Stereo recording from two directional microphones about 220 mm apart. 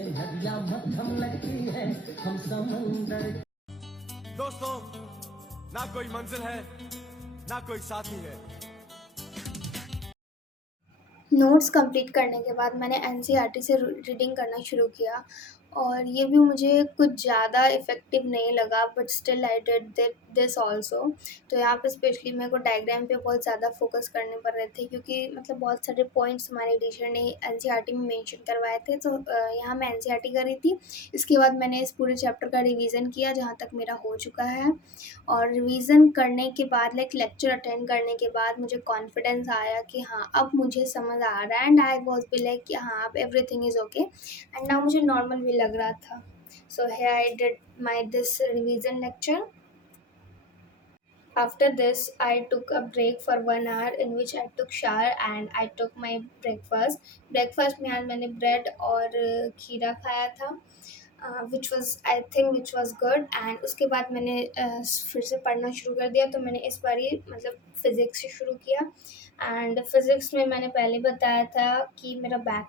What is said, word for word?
दोस्तों, ना कोई मंजिल है ना कोई साथी है। नोट्स कंप्लीट करने के बाद मैंने एनसीईआरटी से रीडिंग करना शुरू किया और ये भी मुझे कुछ ज़्यादा इफ़ेक्टिव नहीं लगा, but still I did this also. तो यहाँ पे स्पेशली मेरे को डायग्राम पे बहुत ज़्यादा फोकस करने पड़ रहे थे, क्योंकि मतलब बहुत सारे पॉइंट्स हमारे टीचर ने एनसीईआरटी में मेंशन करवाए थे। तो यहाँ मैं एनसीईआरटी कर रही थी। इसके बाद मैंने इस पूरे चैप्टर का रिवीजन किया, जहाँ तक मेरा हो चुका है। और रिवीजन करने के बाद, लाइक लेक्चर अटेंड करने के बाद, मुझे कॉन्फिडेंस आया कि हाँ अब मुझे समझ आ रहा है। And I was be like कि हाँ अब everything is okay and now मुझे नॉर्मल भी लग रहा था। So here I did my this revision lecture. After this, I took a break for one hour in which I took shower and I took my breakfast. Breakfast में आज मैंने bread और खीरा खाया था, uh, which was I think which was good. And उसके बाद मैंने uh, फिर से पढ़ना शुरू कर दिया। तो मैंने इस बार ही मतलब फिज़िक्स से शुरू किया। एंड फिज़िक्स में मैंने पहले बताया था कि मेरा बैक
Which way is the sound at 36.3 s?
45° left (ahead or behind).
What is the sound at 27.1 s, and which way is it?
A woman's voice, 45° left (ahead or behind).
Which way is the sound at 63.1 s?
40° left (ahead or behind).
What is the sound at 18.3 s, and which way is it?
A woman's voice, 45° left (ahead or behind).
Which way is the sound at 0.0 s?
5° left (ahead or behind).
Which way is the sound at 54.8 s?
45° left (ahead or behind).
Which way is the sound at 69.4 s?
45° left (ahead or behind).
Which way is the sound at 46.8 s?
45° left (ahead or behind).